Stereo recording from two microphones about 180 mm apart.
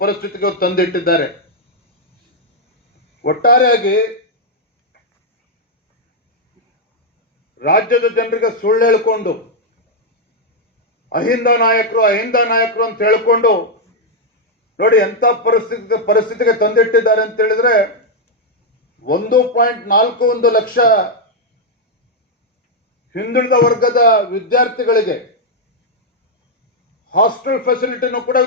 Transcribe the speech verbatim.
ಪರಿಸ್ಥಿತಿಗೆ ತಂದಿಟ್ಟಿದ್ದಾರೆ. ಒಟ್ಟಾರೆಯಾಗಿ ರಾಜ್ಯದ ಜನರಿಗೆ ಸುಳ್ಳು ಹೇಳ್ಕೊಂಡು ಅಹಿಂದ ನಾಯಕರು ಅಹಿಂದ ನಾಯಕರು ಅಂತ ಹೇಳ್ಕೊಂಡು ನೋಡಿ ಎಂತ ಪರಿಸ್ಥಿತಿ ಪರಿಸ್ಥಿತಿಗೆ ತಂದಿಟ್ಟಿದ್ದಾರೆ ಅಂತ ಹೇಳಿದ್ರೆ ಒಂದು ಪಾಯಿಂಟ್ ನಾಲ್ಕು ಒಂದು ಲಕ್ಷ ಹಿಂದುಳಿದ ವರ್ಗದ ವಿದ್ಯಾರ್ಥಿಗಳಿಗೆ ಹಾಸ್ಟೆಲ್ ಫೆಸಿಲಿಟಿನೂ ಕೂಡ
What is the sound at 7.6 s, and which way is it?
A man's voice, 50° left (ahead or behind).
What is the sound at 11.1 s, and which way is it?
A man's voice, 55° left (ahead or behind).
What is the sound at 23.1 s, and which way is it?
A man's voice, 55° left (ahead or behind).